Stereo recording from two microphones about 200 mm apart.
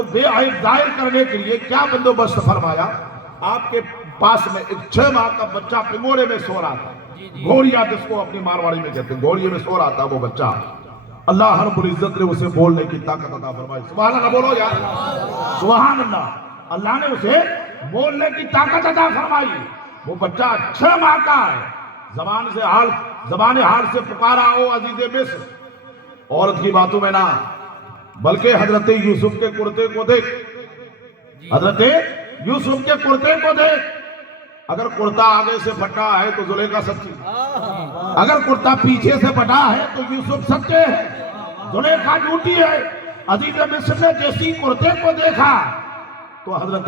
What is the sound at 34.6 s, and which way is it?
A man's voice, 20° left (ahead or behind).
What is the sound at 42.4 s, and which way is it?
Speech, 20° left (ahead or behind).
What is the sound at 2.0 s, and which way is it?
A man's voice, 20° left (ahead or behind).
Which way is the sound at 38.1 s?
20° left (ahead or behind).